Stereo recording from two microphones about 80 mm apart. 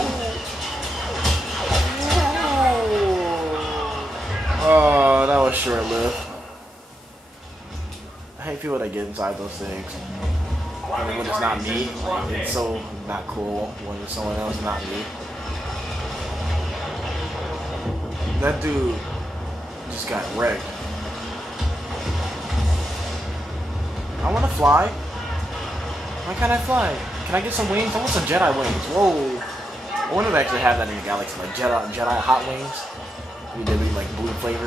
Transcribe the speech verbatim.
Oh, that was short-lived. I hate people that get inside those things. I mean, when it's not me, it's so not cool when it's someone else, not me. That dude just got wrecked. I want to fly. Why can't I fly? Can I get some wings? I want some Jedi wings. Whoa. I wonder if they actually have that in the galaxy, like Jedi, Jedi hot wings. Maybe they'd be like blue flavor.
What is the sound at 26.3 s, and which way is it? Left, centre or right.
Speech, centre.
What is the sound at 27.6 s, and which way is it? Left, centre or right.
Speech, centre.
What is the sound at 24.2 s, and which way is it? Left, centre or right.
Speech, centre.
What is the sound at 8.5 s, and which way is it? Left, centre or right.
Speech, right.